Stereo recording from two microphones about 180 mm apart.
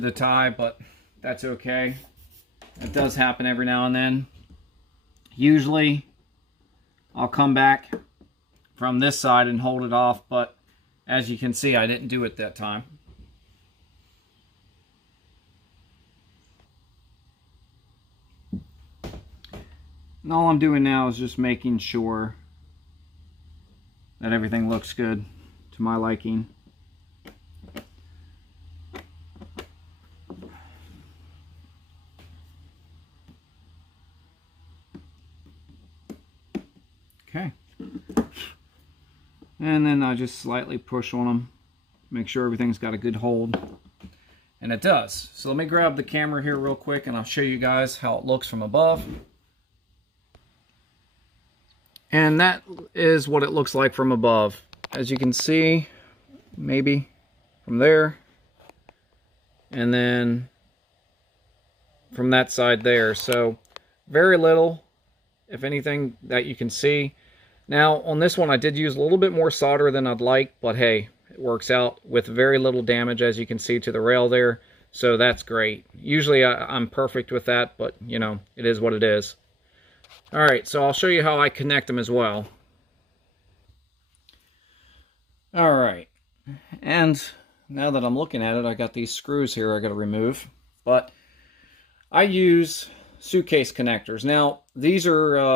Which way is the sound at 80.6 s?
10° left (ahead or behind).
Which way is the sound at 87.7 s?
45° left (ahead or behind).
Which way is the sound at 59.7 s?
5° left (ahead or behind).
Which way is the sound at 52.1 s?
10° left (ahead or behind).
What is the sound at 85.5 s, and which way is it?
Speech, 35° left (ahead or behind).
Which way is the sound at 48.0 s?
75° right (ahead or behind).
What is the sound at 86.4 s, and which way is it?
Speech, 60° left (ahead or behind).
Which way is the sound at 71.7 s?
10° left (ahead or behind).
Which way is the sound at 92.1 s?
40° left (ahead or behind).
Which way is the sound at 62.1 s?
5° left (ahead or behind).